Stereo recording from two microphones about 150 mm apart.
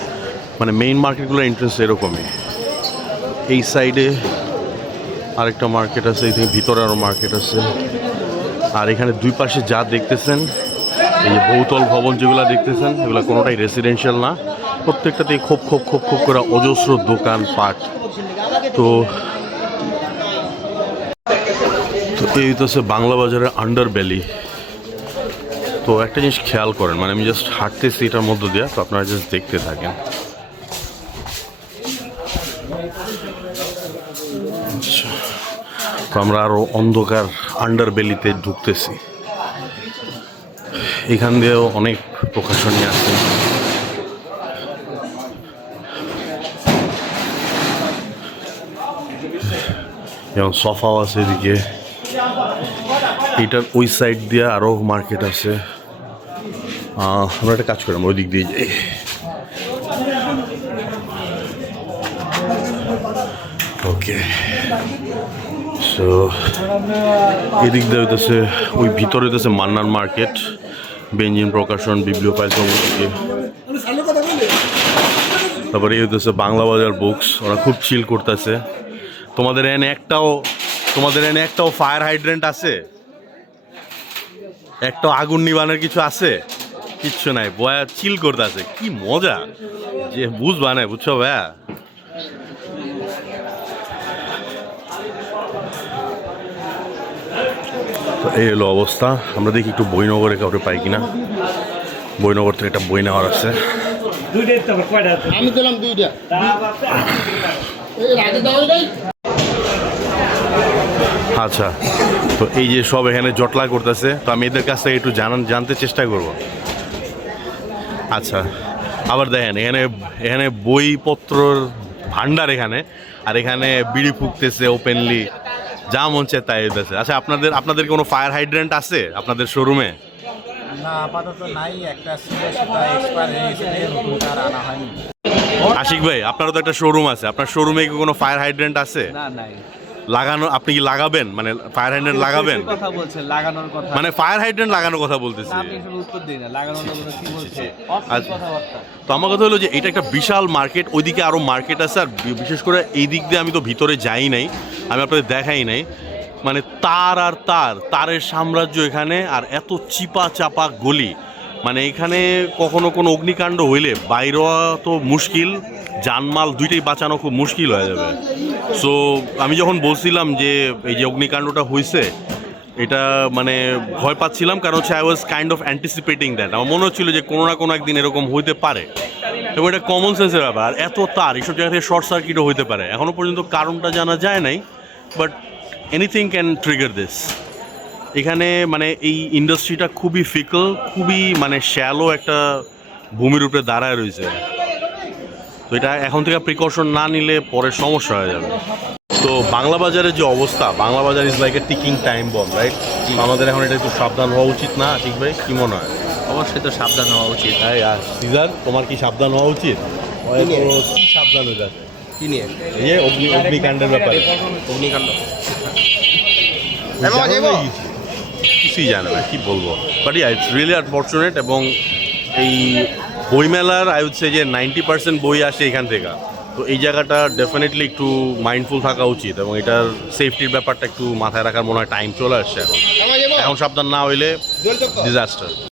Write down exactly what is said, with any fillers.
মানে main মার্কেটগুলোর entrance এরকমই। এই সাইডে আরেকটা মার্কেট আছে, এই থেকে ভিতরে আরও মার্কেট আছে। আর এখানে দুই পাশে যা দেখতেছেন, এই যে বহুতল ভবন যেগুলো দেখতেছেন, এগুলো কোনোটাই রেসিডেন্সিয়াল না, প্রত্যেকটাতেই খোপ খোপ খোপ খোপ করে অজস্র দোকান পাট। তো এই তো হচ্ছে বাংলা বাজারের আন্ডার ভ্যালি। তো একটা জিনিস খেয়াল করেন, মানে আমি জাস্ট হাঁটতেছি এটার মধ্য দিয়ে, তো আপনারা জাস্ট দেখতে থাকেন। আচ্ছা, তো আমরা আরও অন্ধকার আন্ডার ভ্যালিতে ঢুকতেছি। এখান দিয়েও অনেক প্রকাশনী আছে। যেমন সোফাও আছে এদিকে। এটার ওই সাইড দিয়ে আরও মার্কেট আছে। আমরা একটা কাজ করি, আমরা ওই দিক দিয়ে যাই। ওকে, সো এদিক দিয়ে হইতেছে ওই ভিতরে হইতেছে মান্নান মার্কেট, বেঞ্জিন প্রকাশন, বিবলিওফাইল দিকে। তারপরে এই হইতেছে বাংলা বাজার বুকস, ওরা খুব চিল করতেছে। তোমাদের এনে একটাও তোমাদের এনে একটাও ফায়ার হাইড্রেন্ট আছে? একটাও আগুন নিবানোর কিছু আছে? কিচ্ছু নাই, বয়া চিল করতেছে। কি মজা যে বুঝবা না, বুঝছো ভাইয়া? এই হলো অবস্থা। আমরা দেখি একটু বইনগরে কাউকে পাই কিনা। বইনগর থেকে একটা বই নেওয়ার আছে। আচ্ছা, তো এই যে সব এখানে জটলা করতেছে, তো আমি এদের কাছ থেকে একটু জানান জানতে চেষ্টা করব। আচ্ছা, আবার দেখেন এখানে এখানে বইপত্রর ভান্ডার এখানে, আর এখানে বিড়ি ফুঁকতেছে ওপেনলি, যা মন চায় তাই হইতেছে। আচ্ছা, আপনাদের আপনাদের কোনো ফায়ার হাইড্রেন্ট আছে আপনাদের শোরুমে? না, আপাতত নাই। একটা ছিল, সেটা এক্সপায়ার হয়ে গেছে, নতুনটা আর আনা হয়নি। আশিক ভাই, আপনারও তো একটা শোরুম আছে, আপনার শোরুমে কি কোনো ফায়ার হাইড্রেন্ট আছে? না, নাই। লাগানো, আপনি কি লাগাবেন? মানে ফায়ার হাইড্রেন্ট লাগাবেন? কথা বলছেন লাগানোর কথা, মানে ফায়ার হাইড্রেন্ট লাগানোর কথা বলতেছি। আপনি শুধু উত্তর দিন না, লাগানোর কথা কি বলছে? আচ্ছা, তো আমার কথা হলো যে এটা একটা বিশাল মার্কেট, ওইদিকে আরো মার্কেট আছে, আর বিশেষ করে এই দিক দিয়ে আমি তো ভিতরে যাই নাই, আমি আপনাদের দেখাই নাই। মানে তার আর তার তারের সাম্রাজ্য এখানে, আর এত চিপা চাপা গলি, মানে এখানে কখনো কোনো অগ্নিকাণ্ড হইলে বাইরে তো মুশকিল, জানমাল দুইটাই বাঁচানো খুব মুশকিল হয়ে যাবে। সো আমি যখন বলছিলাম যে এই যে অগ্নিকাণ্ডটা হয়েছে, এটা মানে ভয় পাচ্ছিলাম, কারণ হচ্ছে I was kind of anticipating that. আমার মনে হচ্ছিল যে কোনো না কোনো একদিন এরকম হইতে পারে, এবং এটা কমন সেন্সের ব্যাপার। আর এত তার, এইসব জায়গা থেকে শর্ট সার্কিটও হইতে পারে। এখনও পর্যন্ত কারণটা জানা যায় নাই, but anything can trigger this. এখানে মানে এই ইন্ডাস্ট্রিটা খুবই ফিকল, খুবই মানে শ্যালো একটা ভূমির উপরে দাঁড়ায় রয়েছে। তো এটা এখন থেকে প্রিকশন না নিলে পরে সমস্যা হয়ে যাবে। তো বাংলা বাজারের যে অবস্থা, বাংলা বাজার is like a ticking time bomb, right? আমাদের এখন এটা একটু সাবধান হওয়া উচিত না ঠিক ভাই? কি মনে হয়? অবশ্যই তো সাবধান হওয়া উচিত। হ্যাঁ, আর সিজার, তোমার কি সাবধান হওয়া উচিত? কি সাবধান হয়ে যাচ্ছে? কি নিয়ে? এই যে অগ্নি অগ্নিকাণ্ডের ব্যাপারে। অগ্নিকাণ্ড কিছুই জানে না, কি বলবো। But yeah, it's really unfortunate. এবং এই বইমেলার আই উড সে যে নাইনটি পার্সেন্ট বই আসে এখান থেকে। তো এই জায়গাটা ডেফিনেটলি একটু মাইন্ডফুল থাকা উচিত, এবং এটার সেফটির ব্যাপারটা একটু মাথায় রাখার মনে হয় টাইম চলে আসছে এখন। এখন সাবধান না হইলে ডিজাস্টার।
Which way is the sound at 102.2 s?
10° left (ahead or behind).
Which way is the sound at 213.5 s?
50° right (ahead or behind).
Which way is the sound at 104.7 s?
90° left.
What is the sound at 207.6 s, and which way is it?
Speech, 25° right (ahead or behind).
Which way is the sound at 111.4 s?
10° left (ahead or behind).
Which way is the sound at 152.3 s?
25° left (ahead or behind).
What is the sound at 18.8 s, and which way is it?
Speech, 10° left (ahead or behind).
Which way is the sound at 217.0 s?
30° left (ahead or behind).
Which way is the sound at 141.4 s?
Centre (ahead or behind).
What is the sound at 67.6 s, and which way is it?
Speech, 15° left (ahead or behind).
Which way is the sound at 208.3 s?
40° right (ahead or behind).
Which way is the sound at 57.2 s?
25° left (ahead or behind).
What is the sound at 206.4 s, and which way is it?
Speech, 25° left (ahead or behind).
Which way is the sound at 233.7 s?
10° left (ahead or behind).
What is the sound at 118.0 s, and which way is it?
A man's voice, centre (ahead or behind).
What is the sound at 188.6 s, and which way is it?
A man's voice, 5° left (ahead or behind).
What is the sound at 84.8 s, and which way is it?
A man's voice, 20° left (ahead or behind).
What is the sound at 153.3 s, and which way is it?
A man's voice, centre (ahead or behind).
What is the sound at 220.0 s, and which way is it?
A man's voice, 5° left (ahead or behind).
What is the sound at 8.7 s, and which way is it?
Speech, 5° left (ahead or behind).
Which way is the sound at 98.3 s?
10° left (ahead or behind).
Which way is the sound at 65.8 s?
15° left (ahead or behind).